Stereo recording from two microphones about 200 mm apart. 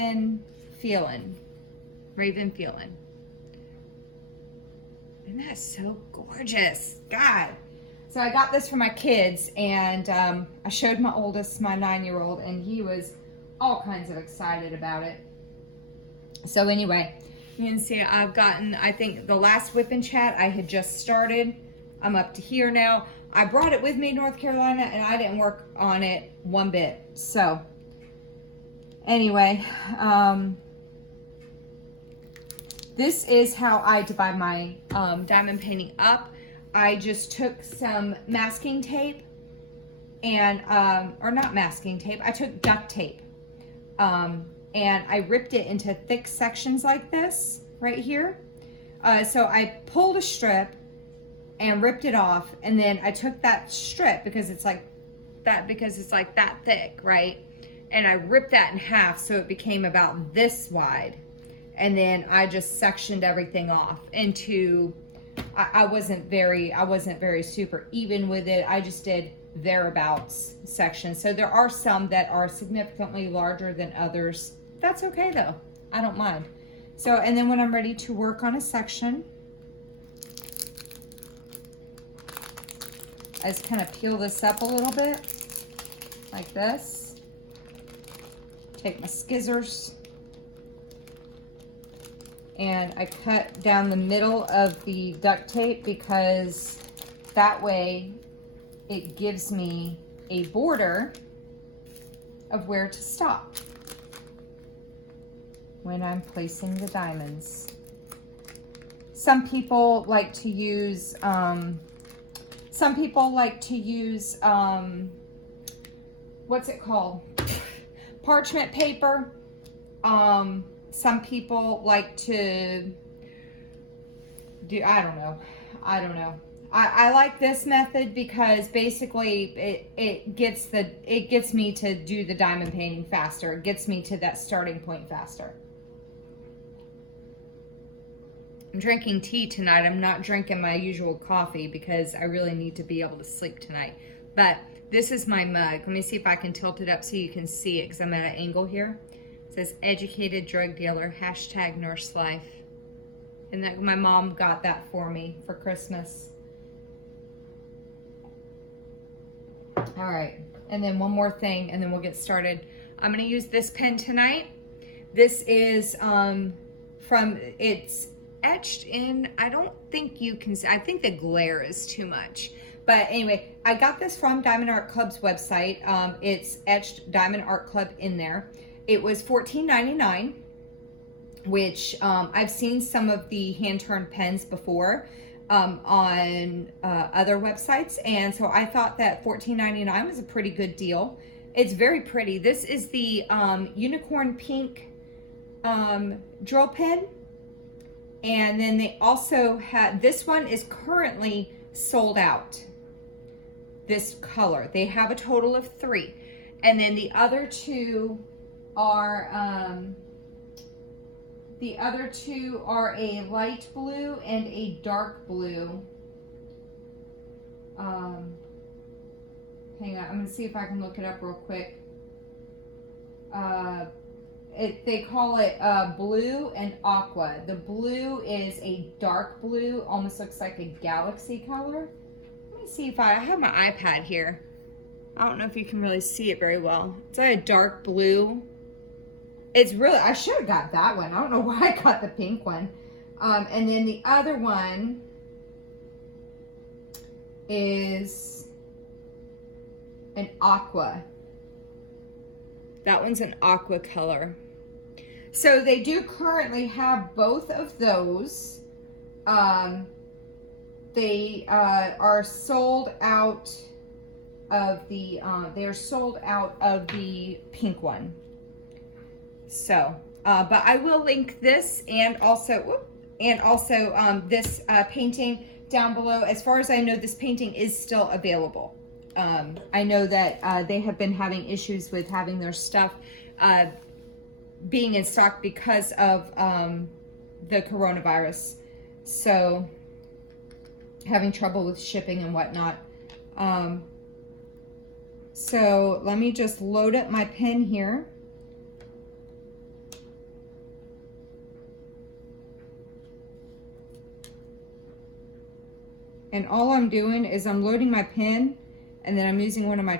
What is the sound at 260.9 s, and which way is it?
A woman's voice, 30° left (ahead or behind).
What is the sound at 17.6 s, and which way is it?
A woman's voice, 45° left (ahead or behind).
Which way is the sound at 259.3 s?
30° left (ahead or behind).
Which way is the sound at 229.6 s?
30° left (ahead or behind).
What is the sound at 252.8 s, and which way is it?
Speech, 35° left (ahead or behind).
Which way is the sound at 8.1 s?
30° left (ahead or behind).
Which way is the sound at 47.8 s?
35° left (ahead or behind).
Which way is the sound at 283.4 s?
45° left (ahead or behind).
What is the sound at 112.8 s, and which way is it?
A woman's voice, 25° left (ahead or behind).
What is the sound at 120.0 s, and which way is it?
A woman's voice, 35° left (ahead or behind).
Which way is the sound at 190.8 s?
35° left (ahead or behind).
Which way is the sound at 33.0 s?
25° left (ahead or behind).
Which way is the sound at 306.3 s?
30° left (ahead or behind).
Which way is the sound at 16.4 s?
30° left (ahead or behind).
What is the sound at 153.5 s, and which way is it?
A woman's voice, 45° left (ahead or behind).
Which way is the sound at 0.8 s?
35° left (ahead or behind).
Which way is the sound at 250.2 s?
30° left (ahead or behind).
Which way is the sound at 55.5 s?
45° left (ahead or behind).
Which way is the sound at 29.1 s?
20° left (ahead or behind).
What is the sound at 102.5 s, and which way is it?
A woman's voice, 30° left (ahead or behind).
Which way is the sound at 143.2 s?
45° left (ahead or behind).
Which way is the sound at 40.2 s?
35° left (ahead or behind).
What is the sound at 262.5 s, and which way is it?
A woman's voice, 30° left (ahead or behind).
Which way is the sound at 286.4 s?
35° left (ahead or behind).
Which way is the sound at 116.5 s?
30° left (ahead or behind).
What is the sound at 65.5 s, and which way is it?
A woman's voice, 35° left (ahead or behind).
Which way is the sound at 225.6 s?
30° left (ahead or behind).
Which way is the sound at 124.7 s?
40° left (ahead or behind).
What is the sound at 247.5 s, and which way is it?
Speech, 30° left (ahead or behind).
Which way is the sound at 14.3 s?
25° left (ahead or behind).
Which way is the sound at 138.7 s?
45° left (ahead or behind).